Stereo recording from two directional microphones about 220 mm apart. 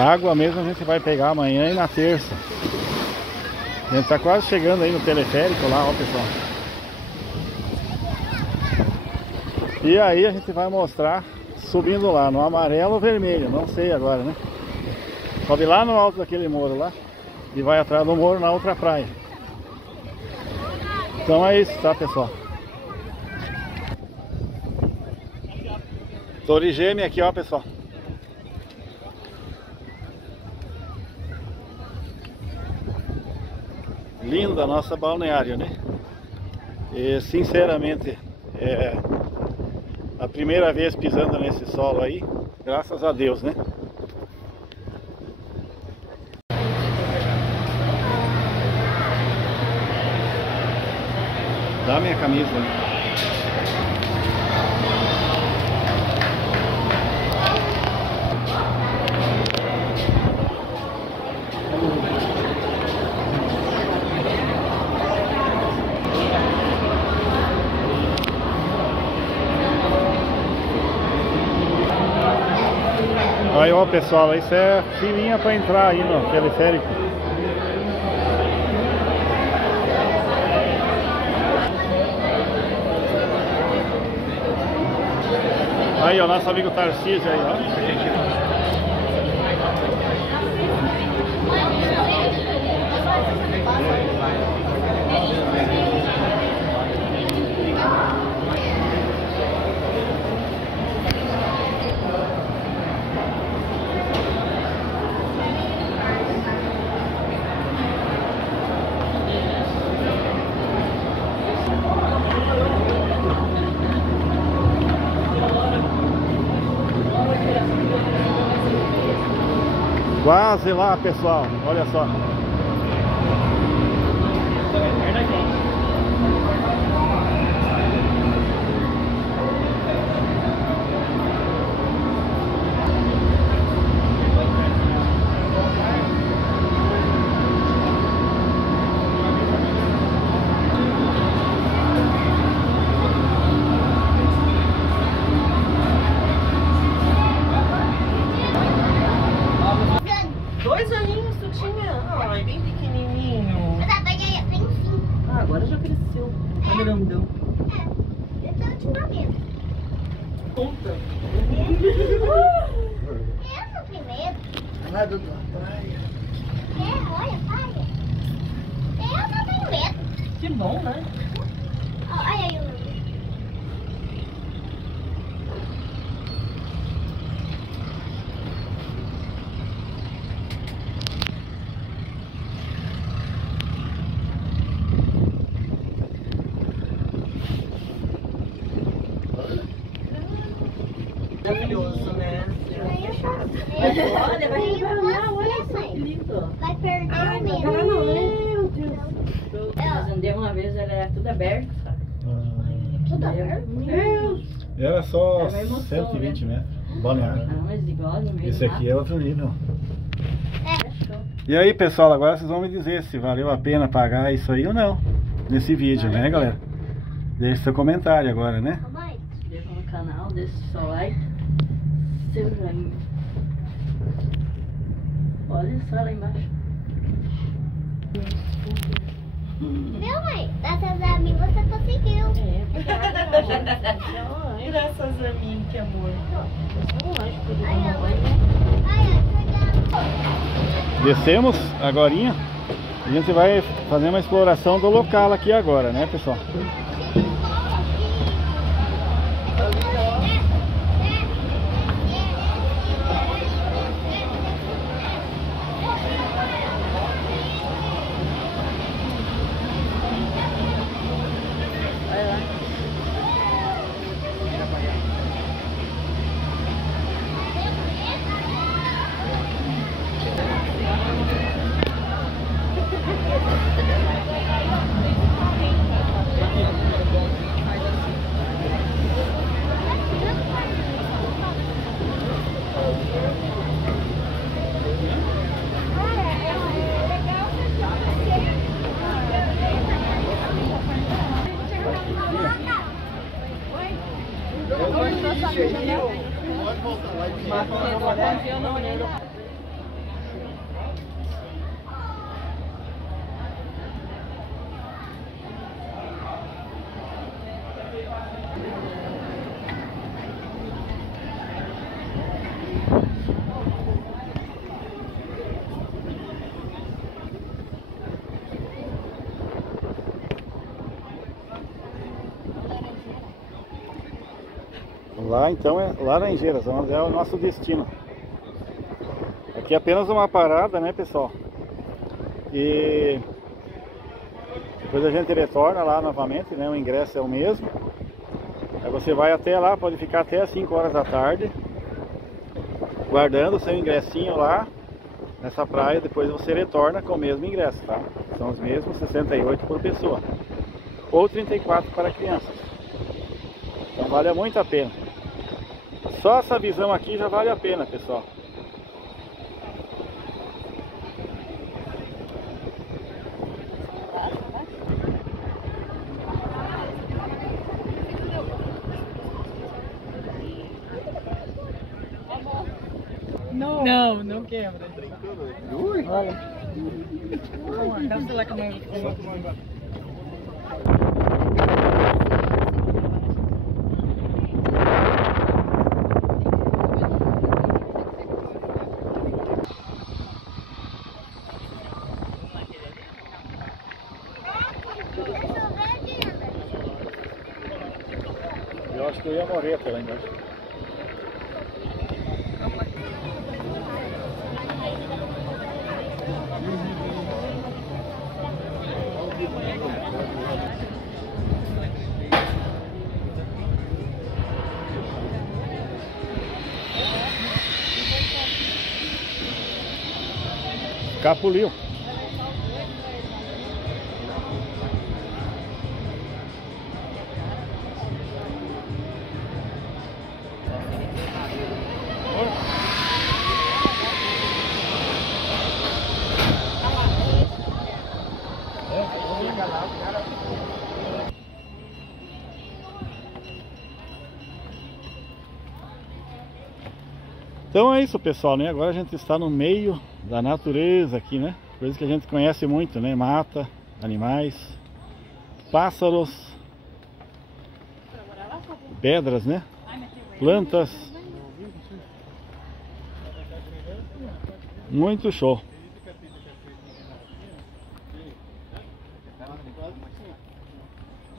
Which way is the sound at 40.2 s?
Centre (ahead or behind).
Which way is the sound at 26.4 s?
Centre (ahead or behind).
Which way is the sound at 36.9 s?
Centre (ahead or behind).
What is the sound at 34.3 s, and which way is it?
Speech, 5° right (ahead or behind).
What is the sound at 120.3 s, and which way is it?
Speech, 15° left (ahead or behind).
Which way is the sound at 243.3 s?
5° left (ahead or behind).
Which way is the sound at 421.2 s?
10° right (ahead or behind).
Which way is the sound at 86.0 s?
5° left (ahead or behind).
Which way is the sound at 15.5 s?
10° left (ahead or behind).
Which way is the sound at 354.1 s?
15° right (ahead or behind).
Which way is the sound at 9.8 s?
10° left (ahead or behind).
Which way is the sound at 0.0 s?
5° left (ahead or behind).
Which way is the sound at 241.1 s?
5° left (ahead or behind).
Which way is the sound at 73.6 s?
Centre (ahead or behind).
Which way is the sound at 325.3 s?
15° right (ahead or behind).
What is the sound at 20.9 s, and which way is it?
Speech, 5° left (ahead or behind).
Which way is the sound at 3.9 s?
10° left (ahead or behind).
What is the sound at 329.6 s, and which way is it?
Speech, 10° right (ahead or behind).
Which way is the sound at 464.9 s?
5° right (ahead or behind).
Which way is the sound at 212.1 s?
10° right (ahead or behind).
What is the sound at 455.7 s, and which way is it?
Speech, centre (ahead or behind).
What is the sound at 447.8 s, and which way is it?
Speech, centre (ahead or behind).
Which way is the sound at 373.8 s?
45° right (ahead or behind).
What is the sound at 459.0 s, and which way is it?
Speech, 5° left (ahead or behind).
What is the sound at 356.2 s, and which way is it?
Speech, 10° right (ahead or behind).